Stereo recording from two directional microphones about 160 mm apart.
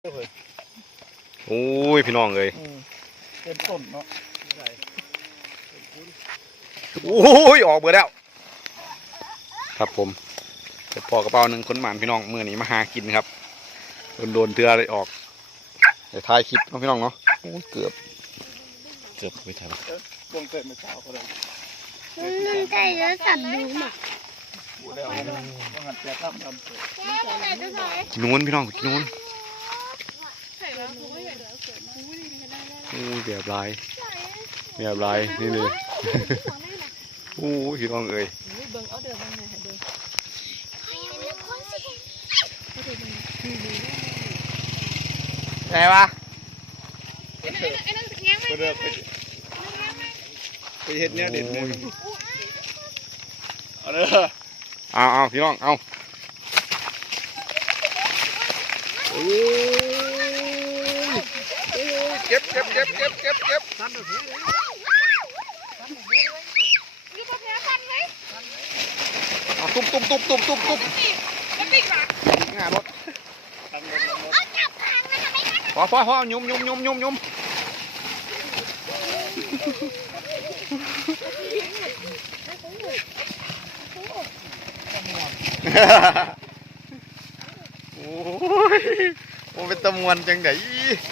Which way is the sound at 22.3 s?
75° right (ahead or behind).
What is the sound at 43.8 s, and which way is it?
Lawn mower, 70° right (ahead or behind).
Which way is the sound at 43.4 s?
70° right (ahead or behind).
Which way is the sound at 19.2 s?
50° right (ahead or behind).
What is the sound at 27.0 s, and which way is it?
A child's voice, 65° right (ahead or behind).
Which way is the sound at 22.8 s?
80° right.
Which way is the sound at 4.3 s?
15° right (ahead or behind).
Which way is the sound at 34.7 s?
25° right (ahead or behind).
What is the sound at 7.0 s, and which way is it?
Speech, 15° right (ahead or behind).